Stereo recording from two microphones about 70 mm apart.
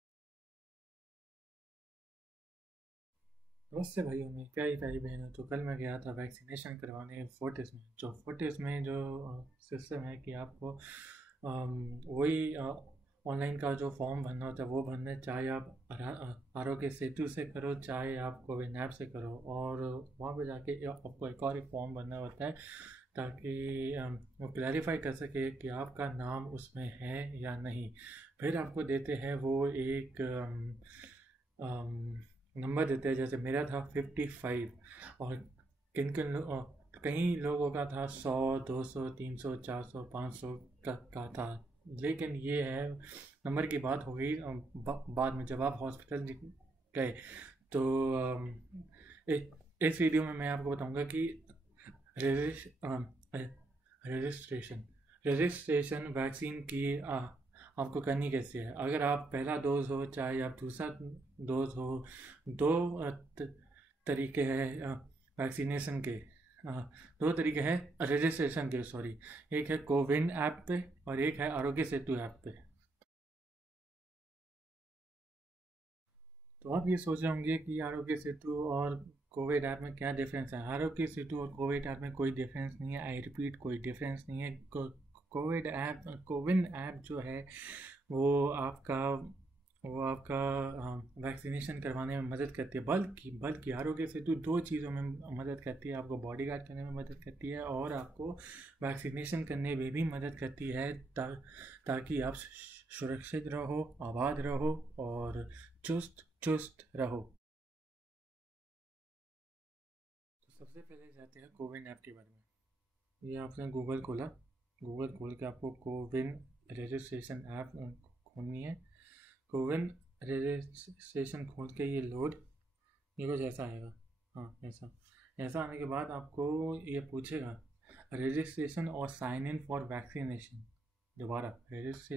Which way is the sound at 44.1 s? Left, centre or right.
Right.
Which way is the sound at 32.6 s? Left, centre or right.
Right.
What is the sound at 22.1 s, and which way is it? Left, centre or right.
Speech, right.